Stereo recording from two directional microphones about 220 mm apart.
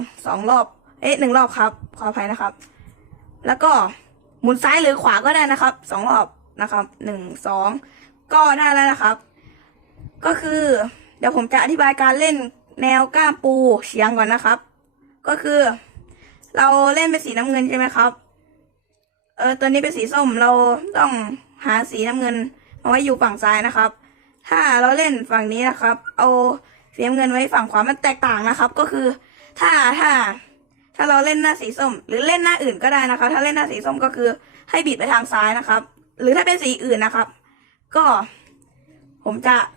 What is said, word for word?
สองรอบเอ๊ะหนึ่งรอบครับขออภัยนะครับแล้วก็หมุนซ้ายหรือขวาก็ได้นะครับสองรอบนะครับหนึ่งสองก็ได้แล้วนะครับก็คือเดี๋ยวผมจะอธิบายการเล่นแนวก้ามปูเฉียงก่อนนะครับก็คือเราเล่นเป็นสีน้ำเงินใช่ไหมครับเออตัวนี้เป็นสีส้มเราต้องหาสีน้ำเงินเอาไว้อยู่ฝั่งซ้ายนะครับถ้าเราเล่นฝั่งนี้นะครับเอาสีน้ำเงินไว้ฝั่งขวามันแตกต่างนะครับก็คือถ้าถ้าถ้าเราเล่นหน้าสีส้มหรือเล่นหน้าอื่นก็ได้นะครับถ้าเล่นหน้าสีส้มก็คือให้บิดไปทางซ้ายนะครับหรือถ้าเป็นสีอื่นนะครับก็ผมจะ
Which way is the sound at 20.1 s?
45° right (ahead or behind).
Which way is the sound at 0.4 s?
45° right (ahead or behind).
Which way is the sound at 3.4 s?
45° right (ahead or behind).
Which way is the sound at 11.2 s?
45° right (ahead or behind).